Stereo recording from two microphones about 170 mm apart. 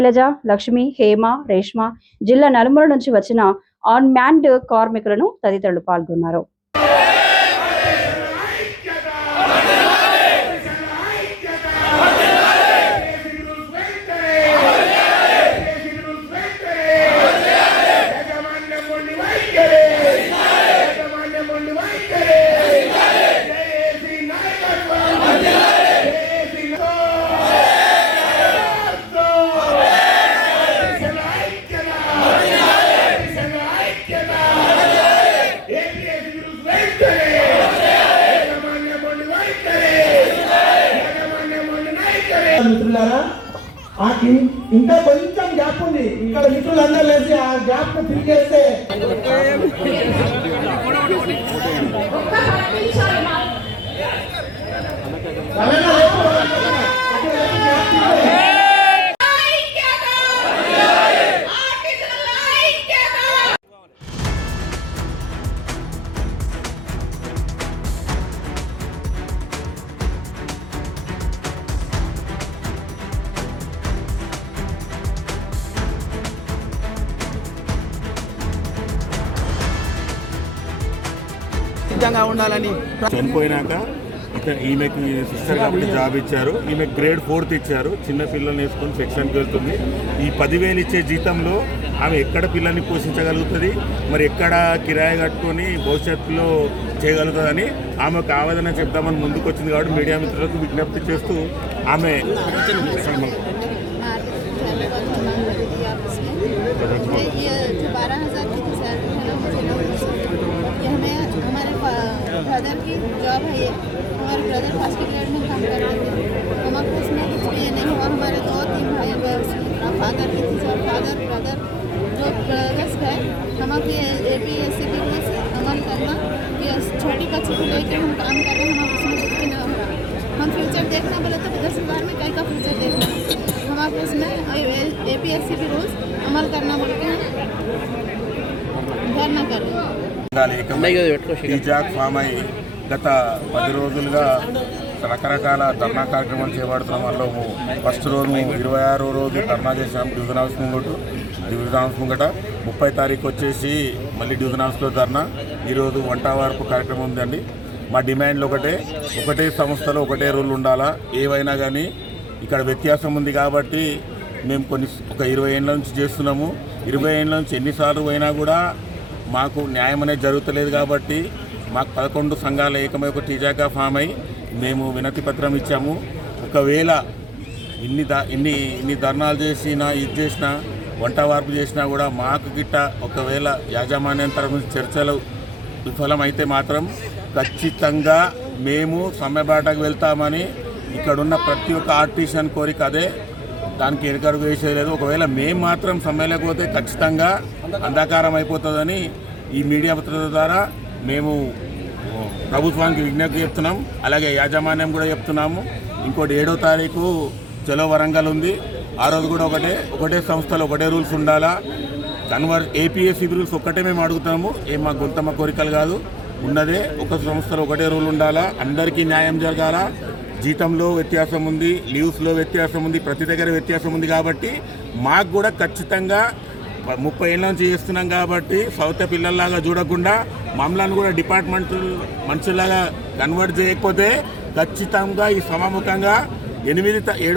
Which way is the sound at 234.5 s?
30° right (ahead or behind).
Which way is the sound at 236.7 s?
30° right (ahead or behind).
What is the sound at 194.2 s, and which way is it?
A man's voice, 30° right (ahead or behind).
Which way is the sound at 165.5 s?
30° right (ahead or behind).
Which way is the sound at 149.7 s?
30° right (ahead or behind).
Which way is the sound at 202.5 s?
30° right (ahead or behind).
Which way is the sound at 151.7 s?
30° right (ahead or behind).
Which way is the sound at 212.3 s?
30° right (ahead or behind).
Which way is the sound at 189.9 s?
30° right (ahead or behind).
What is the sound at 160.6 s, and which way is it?
A man's voice, 35° right (ahead or behind).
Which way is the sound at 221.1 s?
30° right (ahead or behind).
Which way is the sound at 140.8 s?
Centre (ahead or behind).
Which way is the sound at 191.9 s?
30° right (ahead or behind).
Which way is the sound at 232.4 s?
35° right (ahead or behind).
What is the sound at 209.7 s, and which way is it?
A man's voice, 30° right (ahead or behind).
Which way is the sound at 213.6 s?
30° right (ahead or behind).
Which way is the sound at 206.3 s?
30° right (ahead or behind).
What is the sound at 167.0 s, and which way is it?
Speech, 30° right (ahead or behind).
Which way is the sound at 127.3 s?
35° right (ahead or behind).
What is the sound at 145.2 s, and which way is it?
A man's voice, 20° right (ahead or behind).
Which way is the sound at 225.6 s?
30° right (ahead or behind).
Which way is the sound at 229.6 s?
40° right (ahead or behind).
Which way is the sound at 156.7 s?
30° right (ahead or behind).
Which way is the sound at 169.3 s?
30° right (ahead or behind).